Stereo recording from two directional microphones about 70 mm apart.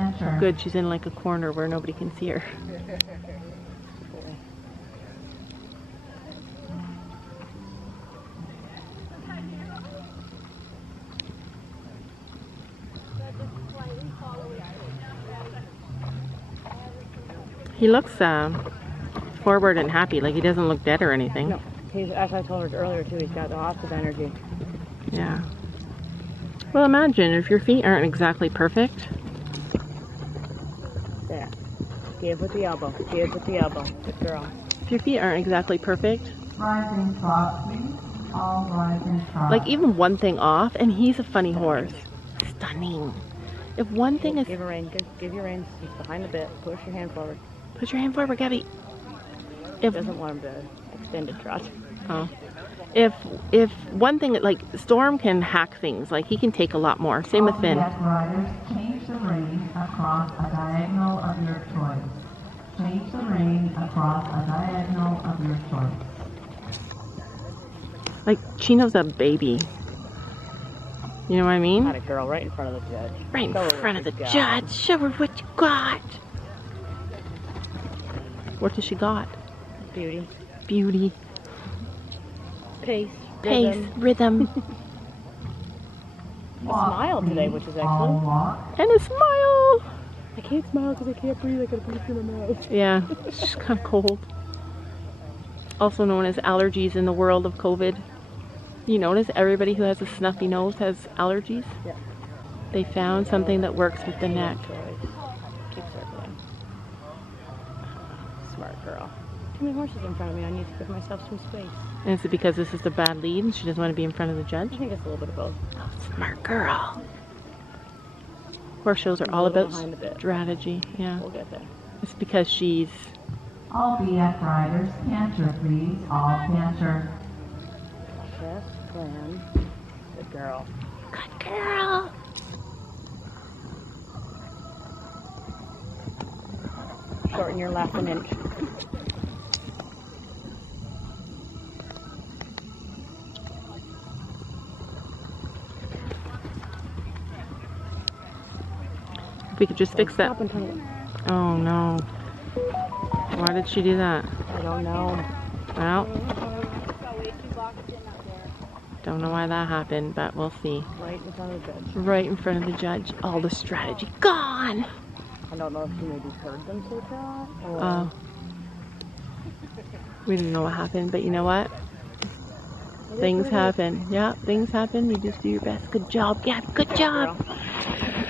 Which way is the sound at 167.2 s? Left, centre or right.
Centre.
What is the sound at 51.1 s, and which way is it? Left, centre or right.
Speech, left.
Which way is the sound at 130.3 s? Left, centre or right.
Centre.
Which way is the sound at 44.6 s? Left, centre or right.
Centre.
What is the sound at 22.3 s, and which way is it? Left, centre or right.
Speech, left.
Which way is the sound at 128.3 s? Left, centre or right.
Centre.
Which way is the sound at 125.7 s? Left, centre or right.
Centre.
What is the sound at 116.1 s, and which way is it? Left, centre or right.
Speech, centre.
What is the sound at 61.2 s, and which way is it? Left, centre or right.
A man's voice, left.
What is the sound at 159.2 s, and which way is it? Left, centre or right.
Speech, centre.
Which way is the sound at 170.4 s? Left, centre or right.
Left.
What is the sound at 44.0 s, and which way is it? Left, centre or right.
Speech, centre.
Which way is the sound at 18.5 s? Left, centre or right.
Left.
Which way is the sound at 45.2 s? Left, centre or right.
Centre.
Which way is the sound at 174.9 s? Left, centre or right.
Left.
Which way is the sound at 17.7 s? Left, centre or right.
Centre.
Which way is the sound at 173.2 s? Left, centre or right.
Left.